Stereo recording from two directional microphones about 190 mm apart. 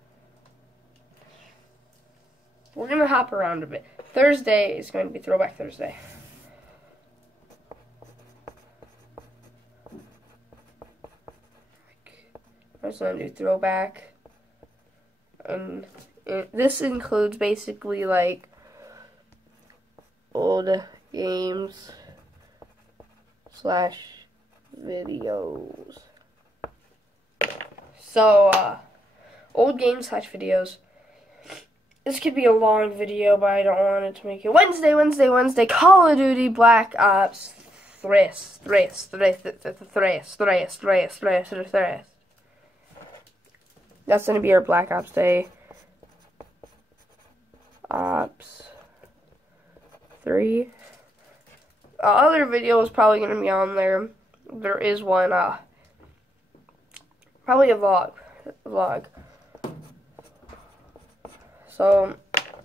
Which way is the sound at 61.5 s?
10° right (ahead or behind).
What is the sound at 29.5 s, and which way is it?
Speech, 5° right (ahead or behind).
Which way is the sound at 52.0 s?
5° right (ahead or behind).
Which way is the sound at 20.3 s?
20° right (ahead or behind).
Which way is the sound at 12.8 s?
5° right (ahead or behind).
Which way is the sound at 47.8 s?
10° right (ahead or behind).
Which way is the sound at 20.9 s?
20° right (ahead or behind).